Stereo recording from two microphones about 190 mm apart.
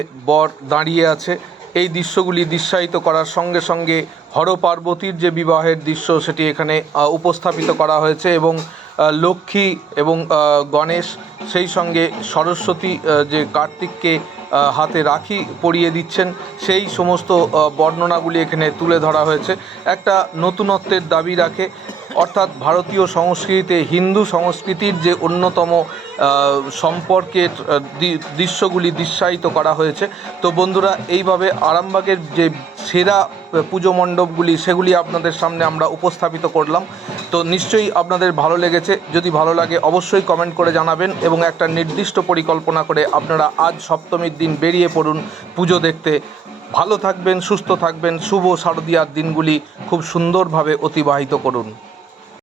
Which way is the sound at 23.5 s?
30° right (ahead or behind).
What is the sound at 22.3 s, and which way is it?
A man's voice, centre (ahead or behind).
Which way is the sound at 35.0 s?
5° right (ahead or behind).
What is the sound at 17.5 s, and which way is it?
A man's voice, centre (ahead or behind).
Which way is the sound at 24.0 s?
5° left (ahead or behind).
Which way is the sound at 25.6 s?
Centre (ahead or behind).